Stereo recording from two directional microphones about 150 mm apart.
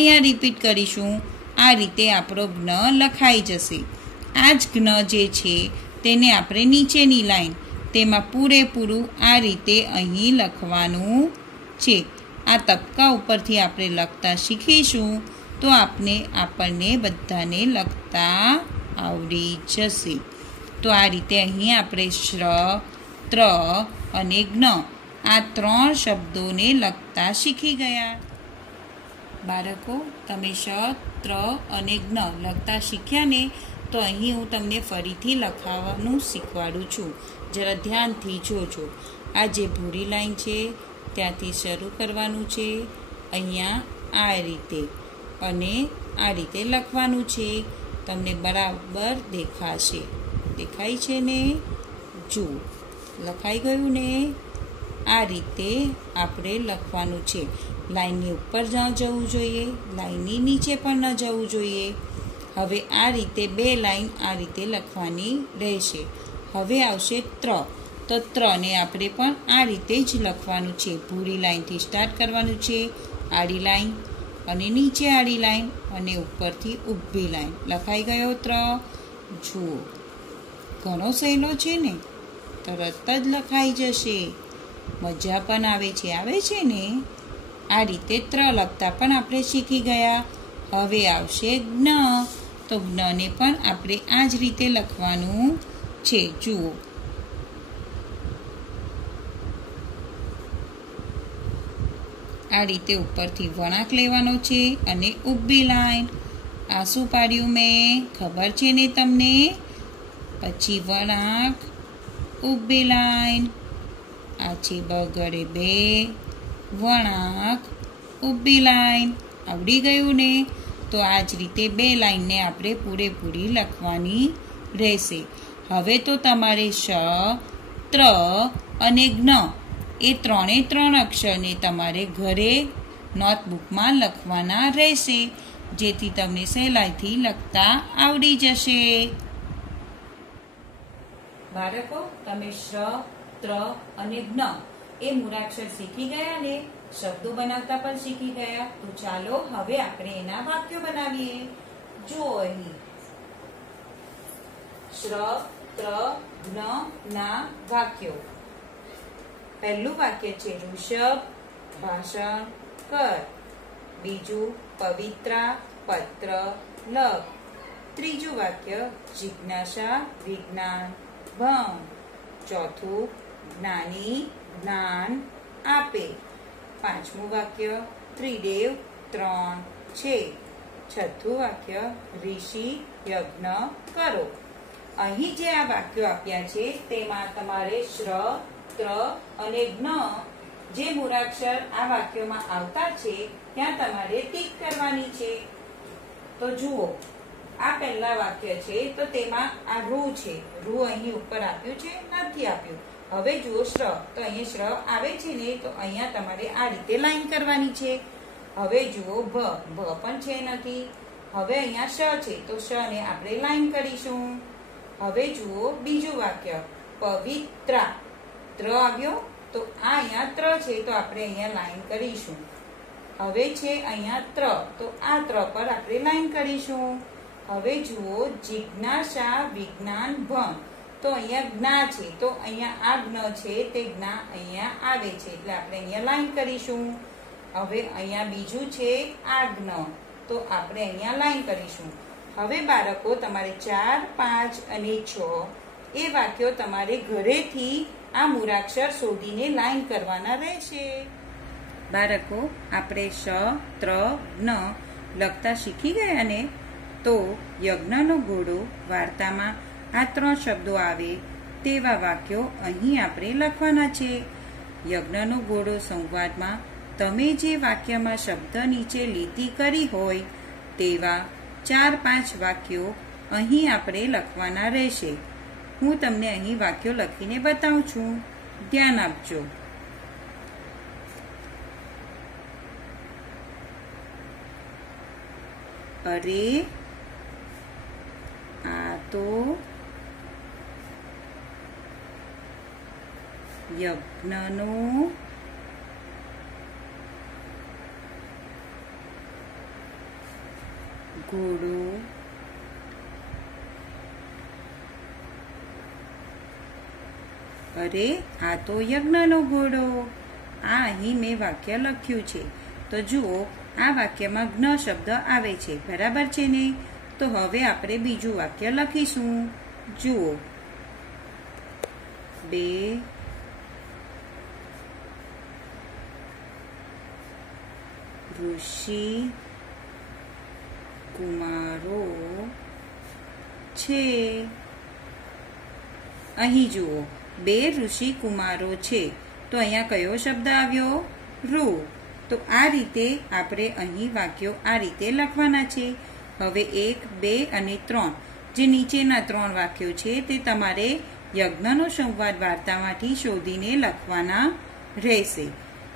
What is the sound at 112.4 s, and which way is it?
A woman's voice, 80° right.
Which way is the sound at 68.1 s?
60° right (ahead or behind).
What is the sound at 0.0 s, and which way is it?
A woman's voice, 65° right (ahead or behind).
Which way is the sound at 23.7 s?
65° right (ahead or behind).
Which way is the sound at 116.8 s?
65° right (ahead or behind).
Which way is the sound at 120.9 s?
70° right (ahead or behind).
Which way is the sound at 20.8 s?
65° right (ahead or behind).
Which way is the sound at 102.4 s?
75° right (ahead or behind).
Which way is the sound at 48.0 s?
50° right (ahead or behind).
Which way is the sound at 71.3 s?
65° right (ahead or behind).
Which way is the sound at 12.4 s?
75° right (ahead or behind).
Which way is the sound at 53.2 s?
50° right (ahead or behind).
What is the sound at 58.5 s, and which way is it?
Speech, 50° right (ahead or behind).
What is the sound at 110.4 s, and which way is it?
A woman's voice, 75° right (ahead or behind).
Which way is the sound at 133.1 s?
85° right.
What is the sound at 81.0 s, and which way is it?
A woman's voice, 65° right (ahead or behind).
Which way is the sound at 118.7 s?
70° right (ahead or behind).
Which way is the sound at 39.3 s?
50° right (ahead or behind).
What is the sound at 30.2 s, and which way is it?
Speech, 55° right (ahead or behind).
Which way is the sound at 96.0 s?
90° right.